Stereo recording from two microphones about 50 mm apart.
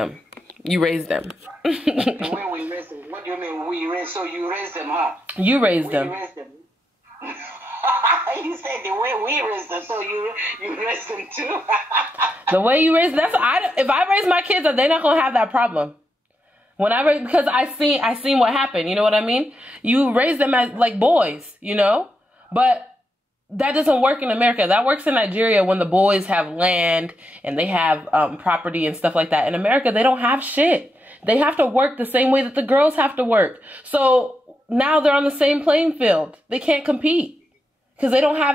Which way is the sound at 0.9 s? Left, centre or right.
Centre.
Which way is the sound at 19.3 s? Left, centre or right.
Right.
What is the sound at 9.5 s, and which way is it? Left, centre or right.
A woman's voice, right.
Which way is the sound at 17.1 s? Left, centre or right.
Right.